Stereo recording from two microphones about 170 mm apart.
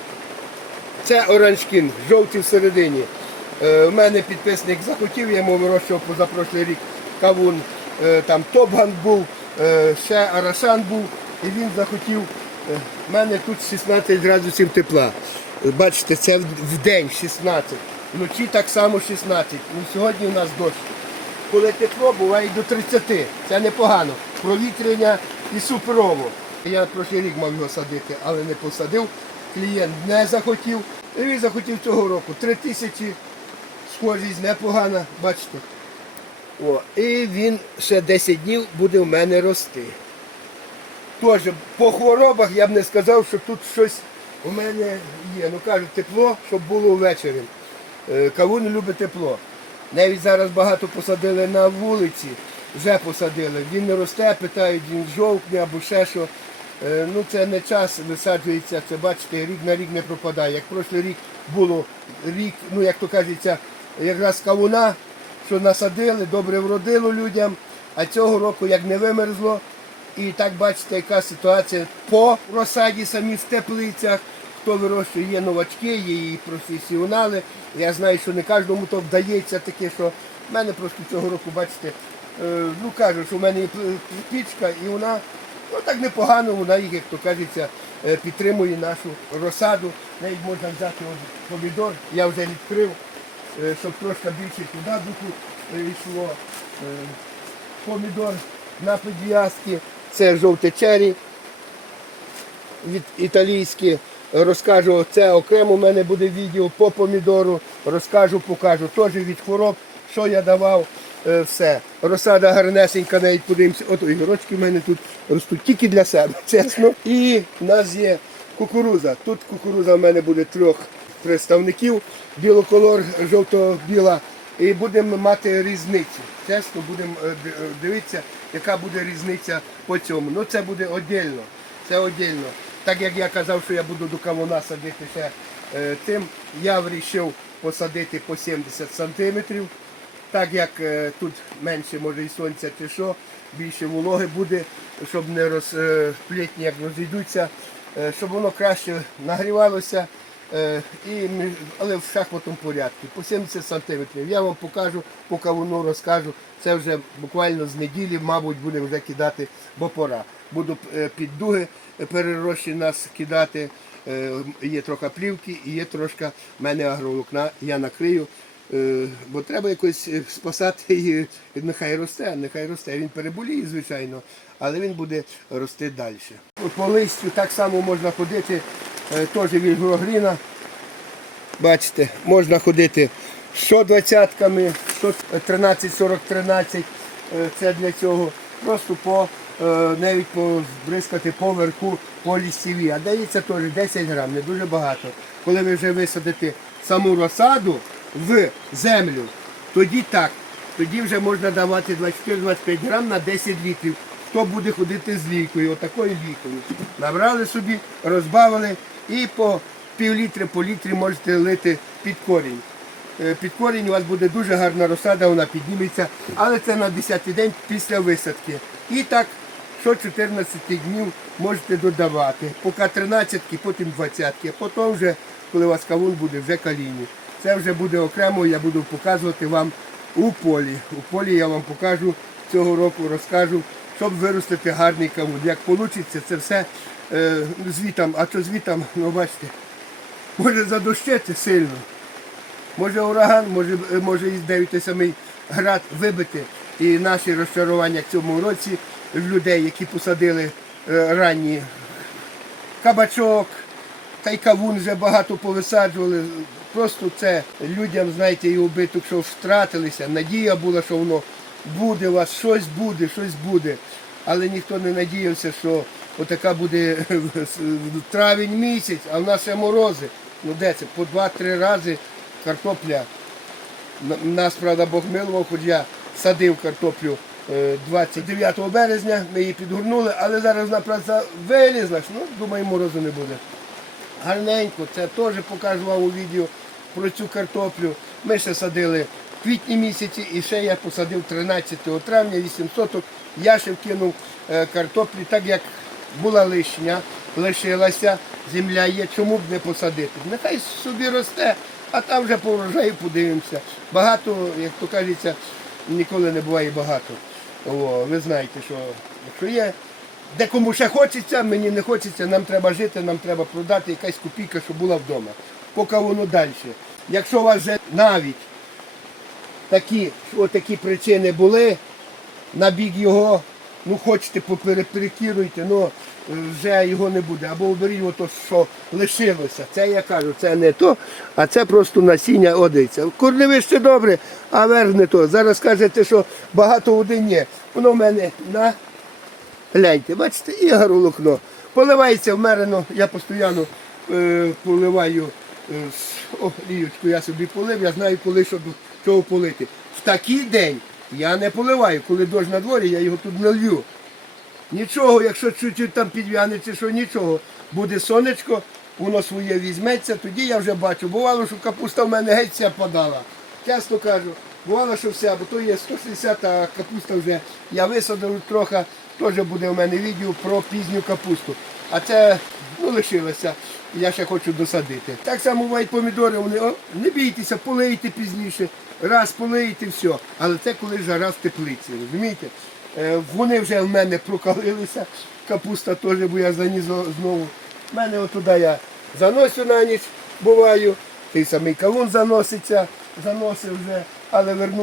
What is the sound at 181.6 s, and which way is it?
Speech, 90° left.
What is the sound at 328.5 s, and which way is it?
Speech, 10° right (ahead or behind).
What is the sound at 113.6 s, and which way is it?
Speech, 70° right (ahead or behind).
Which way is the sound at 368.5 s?
5° left (ahead or behind).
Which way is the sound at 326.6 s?
10° right (ahead or behind).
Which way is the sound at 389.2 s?
35° left (ahead or behind).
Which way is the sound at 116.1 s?
25° right (ahead or behind).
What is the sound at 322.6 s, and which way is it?
Speech, 35° right (ahead or behind).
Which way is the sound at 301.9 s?
5° left (ahead or behind).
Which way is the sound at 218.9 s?
5° left (ahead or behind).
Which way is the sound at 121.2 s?
50° right (ahead or behind).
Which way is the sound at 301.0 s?
5° left (ahead or behind).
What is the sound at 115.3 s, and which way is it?
Speech, 30° right (ahead or behind).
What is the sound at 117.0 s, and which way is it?
Speech, 40° right (ahead or behind).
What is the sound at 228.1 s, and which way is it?
Speech, 15° left (ahead or behind).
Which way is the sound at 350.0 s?
10° right (ahead or behind).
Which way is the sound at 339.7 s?
20° right (ahead or behind).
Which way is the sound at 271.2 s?
5° left (ahead or behind).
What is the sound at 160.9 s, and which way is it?
Speech, 15° left (ahead or behind).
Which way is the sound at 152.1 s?
25° left (ahead or behind).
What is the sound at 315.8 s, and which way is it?
Speech, 15° left (ahead or behind).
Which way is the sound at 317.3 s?
15° right (ahead or behind).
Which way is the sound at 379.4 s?
10° left (ahead or behind).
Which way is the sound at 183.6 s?
90° left.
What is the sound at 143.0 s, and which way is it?
Speech, 20° left (ahead or behind).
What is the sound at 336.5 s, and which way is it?
Speech, 20° right (ahead or behind).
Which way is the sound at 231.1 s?
10° left (ahead or behind).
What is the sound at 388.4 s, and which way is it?
Speech, 15° left (ahead or behind).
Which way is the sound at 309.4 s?
Centre (ahead or behind).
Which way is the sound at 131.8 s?
30° right (ahead or behind).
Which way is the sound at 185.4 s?
15° left (ahead or behind).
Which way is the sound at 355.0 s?
5° left (ahead or behind).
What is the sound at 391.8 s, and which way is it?
Speech, 15° left (ahead or behind).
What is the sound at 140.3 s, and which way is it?
Speech, 10° left (ahead or behind).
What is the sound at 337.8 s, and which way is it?
Speech, 5° right (ahead or behind).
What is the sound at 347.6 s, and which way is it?
Speech, 10° right (ahead or behind).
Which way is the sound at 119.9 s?
55° right (ahead or behind).